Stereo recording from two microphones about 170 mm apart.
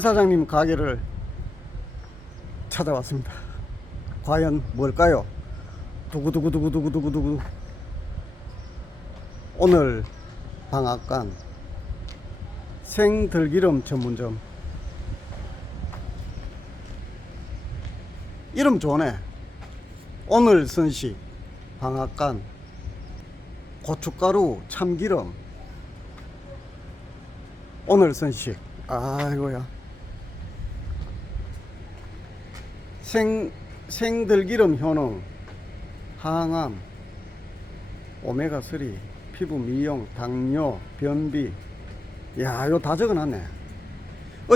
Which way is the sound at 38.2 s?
10° left (ahead or behind).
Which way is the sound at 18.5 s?
Centre (ahead or behind).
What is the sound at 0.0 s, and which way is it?
Speech, 10° left (ahead or behind).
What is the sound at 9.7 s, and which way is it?
A man's voice, 15° left (ahead or behind).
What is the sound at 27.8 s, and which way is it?
Speech, 15° left (ahead or behind).